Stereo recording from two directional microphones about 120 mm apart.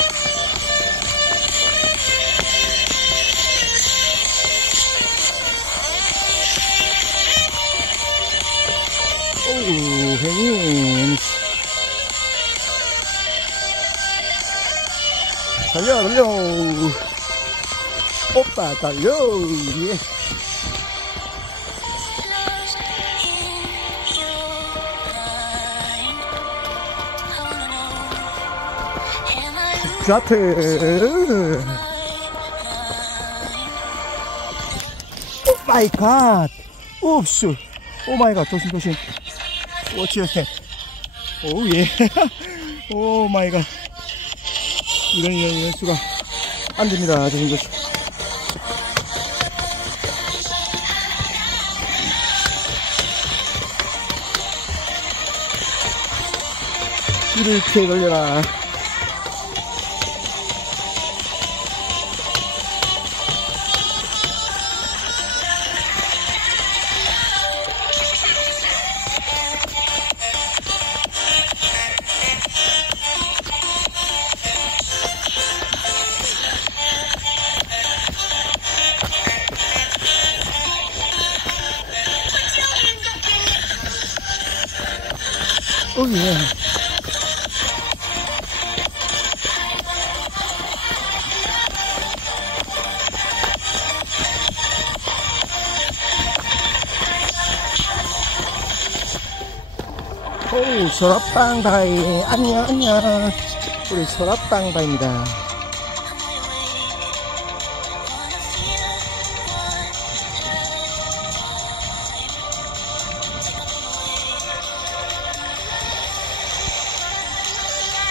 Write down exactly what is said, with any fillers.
Oh, hands. 달려, 달려. 오빠, 달려. 예. 좌트. 오 마이 갓. 옵스. 오 마이 갓. 조심, 조심. Watch your step. 오, 예. 오 마이 갓. 이런, 이런, 이런 수가 안 됩니다. 조심, 조심. 이렇게 걸려라. Oh yeah. 오, 소라빵바이. 안녕, 안녕. 우리 소라빵바입니다.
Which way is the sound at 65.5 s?
35° left (ahead or behind).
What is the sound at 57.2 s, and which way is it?
Speech, 40° left (ahead or behind).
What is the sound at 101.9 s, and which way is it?
Speech, 40° left (ahead or behind).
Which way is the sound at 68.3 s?
30° left (ahead or behind).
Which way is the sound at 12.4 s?
40° left (ahead or behind).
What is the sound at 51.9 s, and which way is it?
Music, 40° left (ahead or behind).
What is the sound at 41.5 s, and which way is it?
Speech, 85° left.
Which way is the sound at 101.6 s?
25° left (ahead or behind).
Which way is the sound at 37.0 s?
40° left (ahead or behind).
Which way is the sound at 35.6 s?
70° left (ahead or behind).